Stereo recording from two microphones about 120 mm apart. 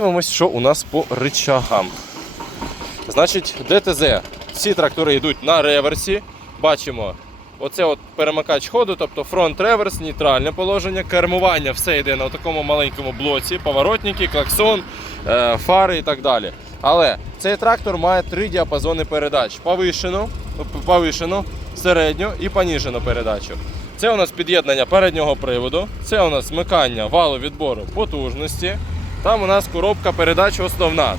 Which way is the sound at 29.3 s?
5° left (ahead or behind).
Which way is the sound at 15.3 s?
30° left (ahead or behind).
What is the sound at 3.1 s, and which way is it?
Speech, 25° left (ahead or behind).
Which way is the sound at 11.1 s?
35° left (ahead or behind).